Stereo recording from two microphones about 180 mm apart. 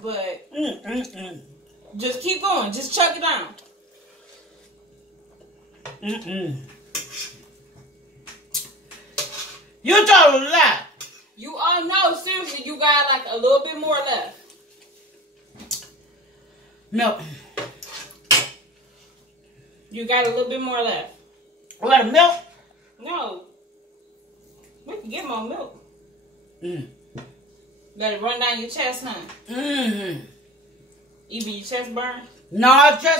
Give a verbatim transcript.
But mm, mm, mm. just keep going. Just chuck it down. Mm-mm. You told a lot. You all know, seriously, you got like a little bit more left. Milk. You got a little bit more left. What, milk? No. We can get more milk. Mm. Let it run down your chest, huh? Mm-hmm. Even your chest burn? No, just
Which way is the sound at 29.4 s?
Centre (ahead or behind).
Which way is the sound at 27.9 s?
30° right (ahead or behind).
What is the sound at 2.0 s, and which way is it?
A woman's voice, 35° right (ahead or behind).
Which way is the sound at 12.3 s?
25° right (ahead or behind).